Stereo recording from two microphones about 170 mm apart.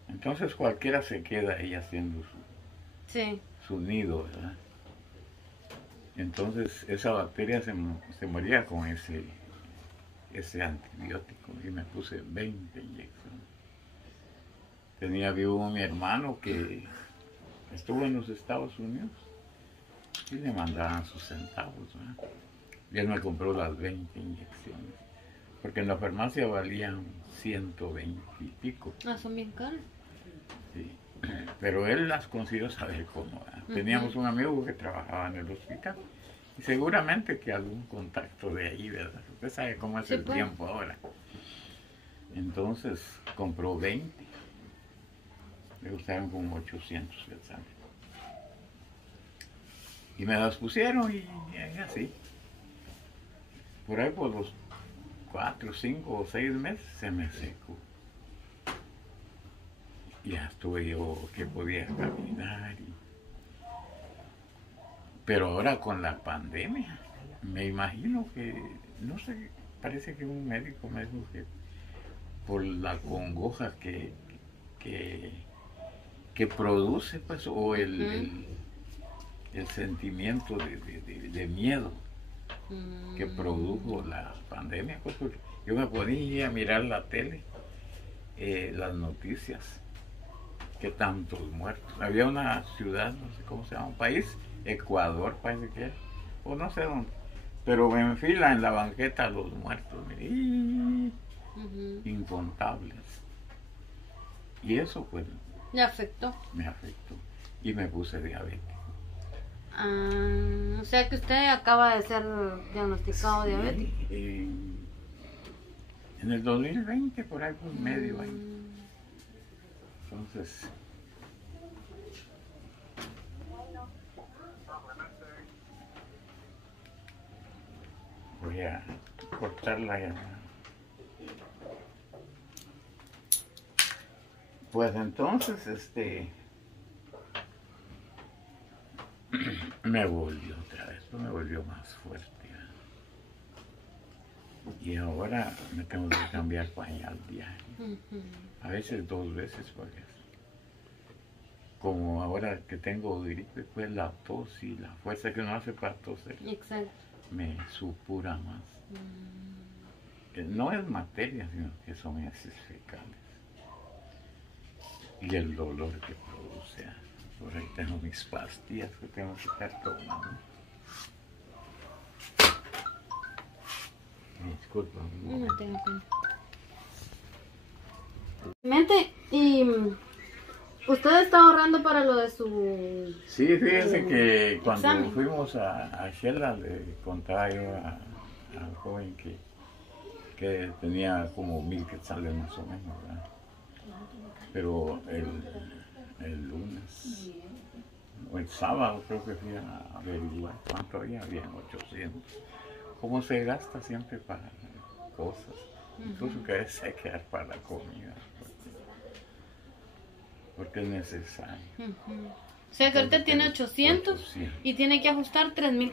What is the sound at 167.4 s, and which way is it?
Speech, 10° left (ahead or behind).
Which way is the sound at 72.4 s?
5° right (ahead or behind).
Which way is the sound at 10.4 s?
5° right (ahead or behind).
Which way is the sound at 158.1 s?
5° right (ahead or behind).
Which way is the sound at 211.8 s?
90° right.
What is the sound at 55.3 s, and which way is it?
Speech, 5° right (ahead or behind).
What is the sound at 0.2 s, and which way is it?
Speech, 5° right (ahead or behind).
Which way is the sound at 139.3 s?
5° right (ahead or behind).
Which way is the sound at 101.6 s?
90° right.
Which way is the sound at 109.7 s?
90° right.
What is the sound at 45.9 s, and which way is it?
Speech, centre (ahead or behind).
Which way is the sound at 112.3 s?
10° right (ahead or behind).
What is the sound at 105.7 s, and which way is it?
A woman's voice, 90° right.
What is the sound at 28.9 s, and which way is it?
Speech, 90° right.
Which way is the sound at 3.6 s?
5° right (ahead or behind).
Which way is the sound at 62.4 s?
5° right (ahead or behind).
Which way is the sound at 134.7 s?
15° right (ahead or behind).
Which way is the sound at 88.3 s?
5° right (ahead or behind).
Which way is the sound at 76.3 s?
5° right (ahead or behind).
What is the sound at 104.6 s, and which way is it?
Speech, 10° right (ahead or behind).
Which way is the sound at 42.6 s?
5° right (ahead or behind).